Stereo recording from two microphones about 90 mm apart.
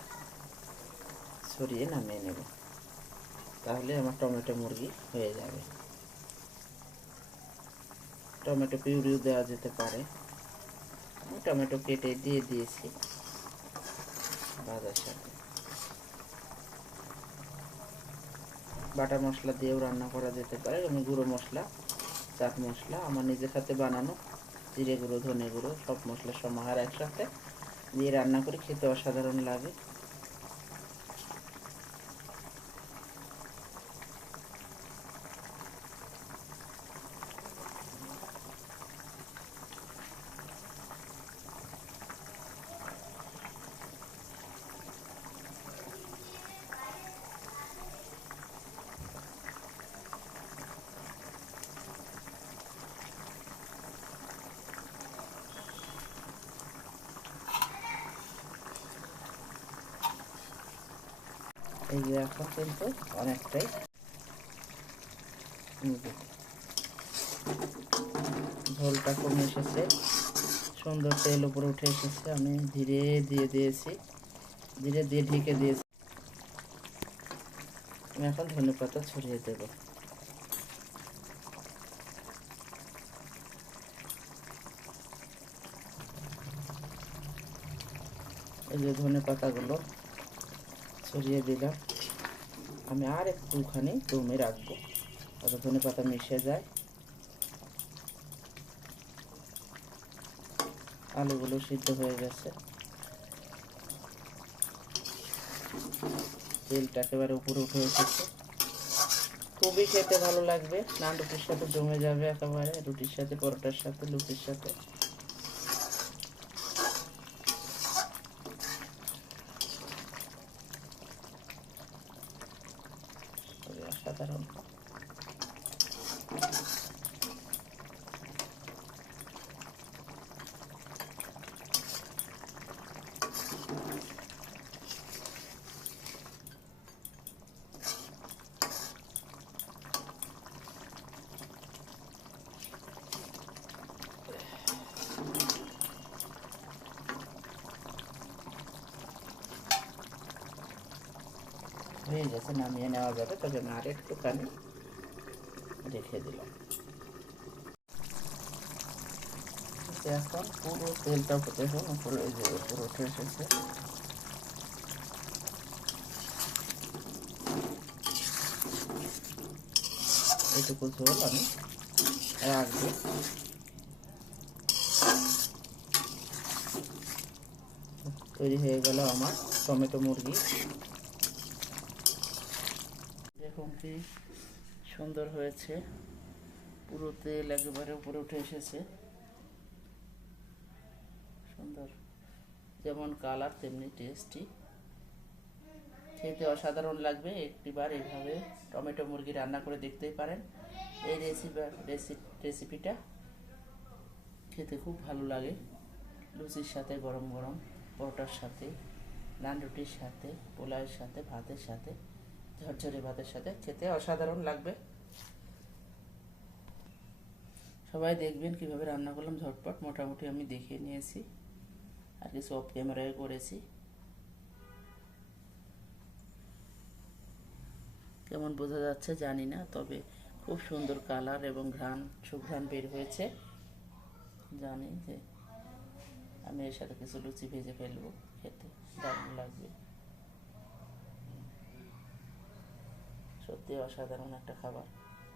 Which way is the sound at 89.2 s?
15° left (ahead or behind).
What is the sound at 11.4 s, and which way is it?
Speech, 20° left (ahead or behind).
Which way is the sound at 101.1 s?
20° left (ahead or behind).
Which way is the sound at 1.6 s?
20° left (ahead or behind).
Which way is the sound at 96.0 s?
20° left (ahead or behind).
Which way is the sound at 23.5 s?
15° left (ahead or behind).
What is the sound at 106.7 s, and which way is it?
Speech, 20° left (ahead or behind).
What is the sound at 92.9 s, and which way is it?
Speech, 15° left (ahead or behind).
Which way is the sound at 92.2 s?
Centre (ahead or behind).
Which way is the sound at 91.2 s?
15° left (ahead or behind).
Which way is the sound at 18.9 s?
25° left (ahead or behind).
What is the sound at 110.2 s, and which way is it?
Speech, 15° left (ahead or behind).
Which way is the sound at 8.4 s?
25° left (ahead or behind).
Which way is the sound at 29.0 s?
20° left (ahead or behind).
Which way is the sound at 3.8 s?
25° left (ahead or behind).